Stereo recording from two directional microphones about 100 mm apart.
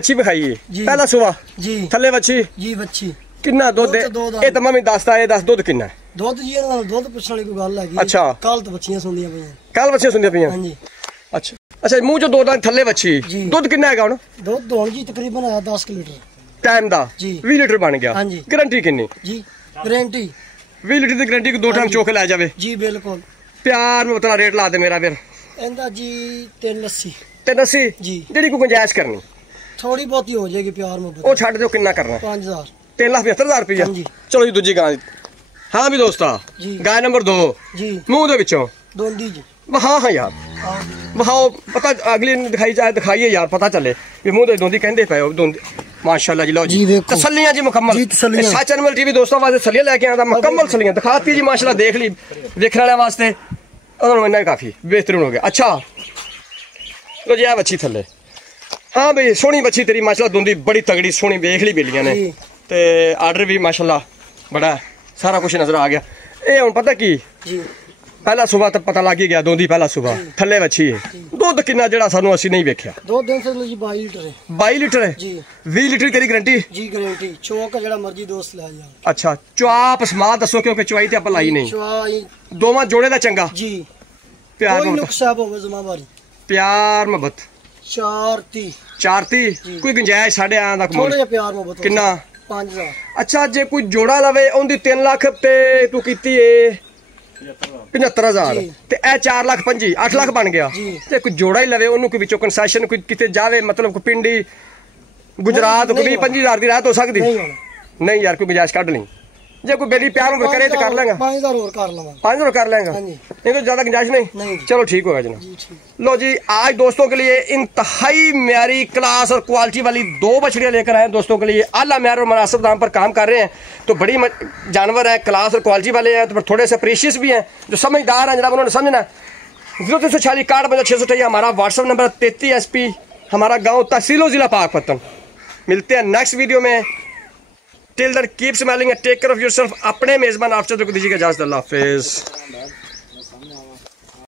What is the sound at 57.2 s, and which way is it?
A man's voice, centre (ahead or behind).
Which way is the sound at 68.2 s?
20° right (ahead or behind).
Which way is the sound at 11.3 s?
Centre (ahead or behind).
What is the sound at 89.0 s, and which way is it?
Speech, 15° right (ahead or behind).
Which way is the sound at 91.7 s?
10° right (ahead or behind).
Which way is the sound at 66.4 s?
20° right (ahead or behind).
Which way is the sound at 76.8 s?
90° right.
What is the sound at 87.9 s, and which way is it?
Speech, 60° right (ahead or behind).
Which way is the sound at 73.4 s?
60° right (ahead or behind).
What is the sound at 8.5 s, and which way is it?
Speech, 30° right (ahead or behind).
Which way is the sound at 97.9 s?
15° right (ahead or behind).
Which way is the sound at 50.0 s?
15° right (ahead or behind).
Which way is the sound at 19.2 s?
75° right (ahead or behind).